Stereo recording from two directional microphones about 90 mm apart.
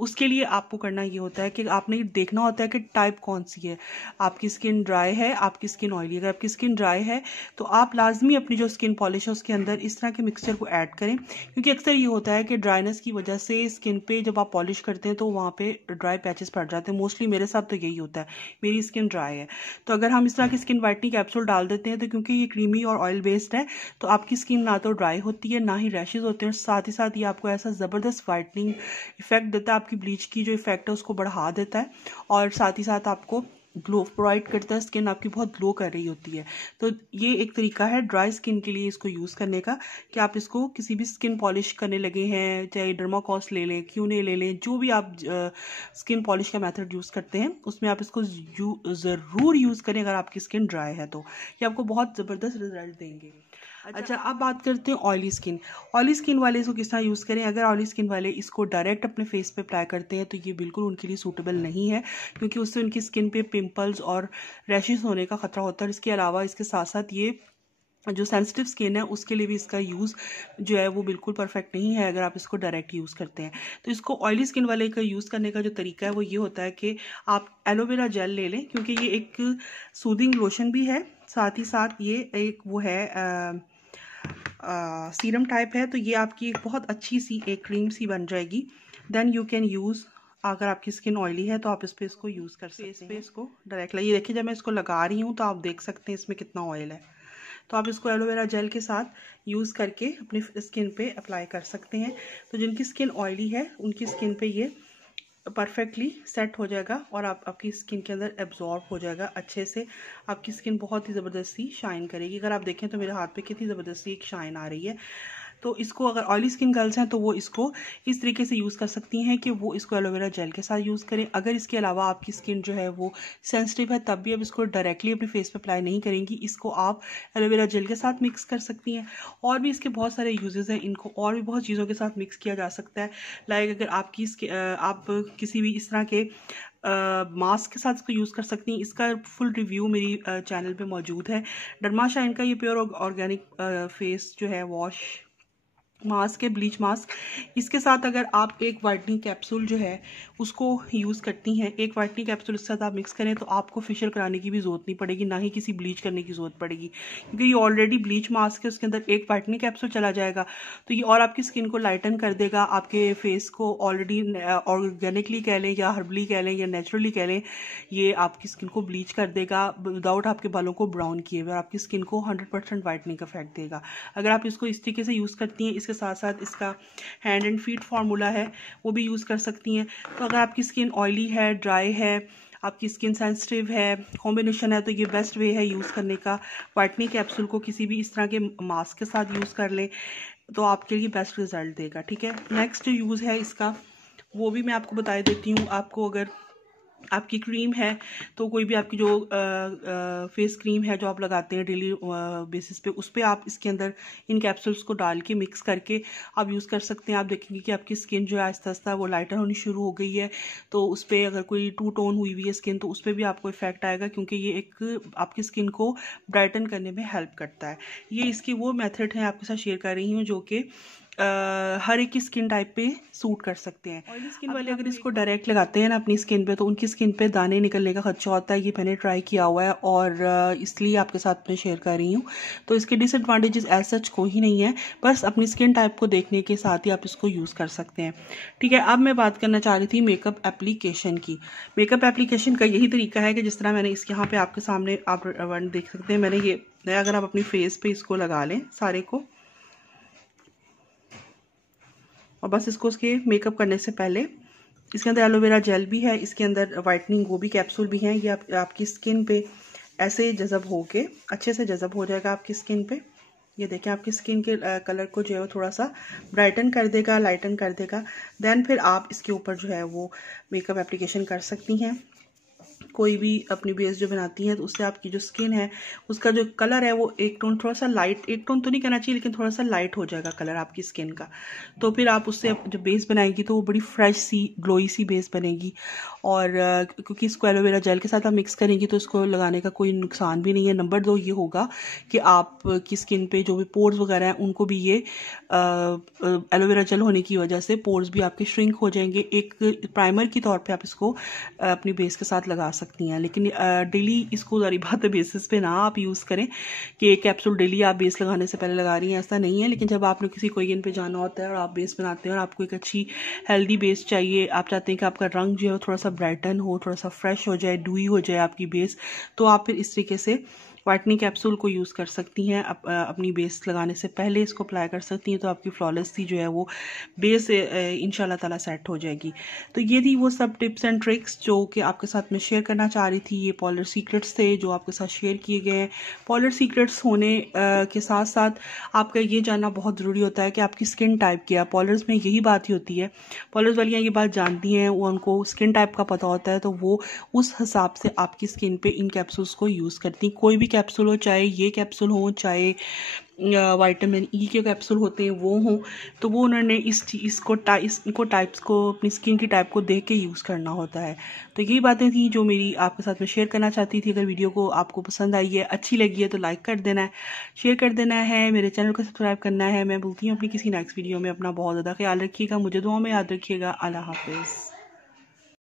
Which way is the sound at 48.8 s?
50° left (ahead or behind).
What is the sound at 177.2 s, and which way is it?
Speech, 10° left (ahead or behind).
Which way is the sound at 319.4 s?
45° left (ahead or behind).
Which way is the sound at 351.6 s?
90° left.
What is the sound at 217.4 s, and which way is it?
Speech, 5° left (ahead or behind).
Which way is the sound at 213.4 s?
15° left (ahead or behind).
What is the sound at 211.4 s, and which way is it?
Speech, 35° left (ahead or behind).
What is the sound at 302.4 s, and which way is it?
Speech, 30° left (ahead or behind).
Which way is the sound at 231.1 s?
55° left (ahead or behind).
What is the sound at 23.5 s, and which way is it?
Speech, 25° left (ahead or behind).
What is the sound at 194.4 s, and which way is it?
Speech, 5° left (ahead or behind).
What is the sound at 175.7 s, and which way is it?
Speech, 5° right (ahead or behind).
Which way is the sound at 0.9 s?
25° left (ahead or behind).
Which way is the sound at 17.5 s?
25° left (ahead or behind).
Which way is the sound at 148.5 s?
45° left (ahead or behind).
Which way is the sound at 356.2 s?
5° left (ahead or behind).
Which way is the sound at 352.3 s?
45° left (ahead or behind).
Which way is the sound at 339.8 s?
35° left (ahead or behind).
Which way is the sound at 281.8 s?
15° left (ahead or behind).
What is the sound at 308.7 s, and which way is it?
Speech, 40° left (ahead or behind).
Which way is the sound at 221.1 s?
5° left (ahead or behind).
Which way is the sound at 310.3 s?
15° left (ahead or behind).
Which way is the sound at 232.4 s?
35° left (ahead or behind).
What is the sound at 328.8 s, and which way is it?
Speech, 15° right (ahead or behind).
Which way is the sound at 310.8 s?
30° left (ahead or behind).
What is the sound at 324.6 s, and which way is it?
Speech, 5° left (ahead or behind).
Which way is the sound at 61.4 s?
30° left (ahead or behind).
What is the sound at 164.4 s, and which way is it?
Speech, 25° left (ahead or behind).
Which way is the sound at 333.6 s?
50° left (ahead or behind).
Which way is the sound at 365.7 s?
20° left (ahead or behind).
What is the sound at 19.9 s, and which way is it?
Speech, 30° left (ahead or behind).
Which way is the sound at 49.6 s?
30° left (ahead or behind).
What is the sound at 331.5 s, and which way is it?
Speech, 45° left (ahead or behind).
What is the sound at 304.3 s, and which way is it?
Speech, 10° left (ahead or behind).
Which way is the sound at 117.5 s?
25° left (ahead or behind).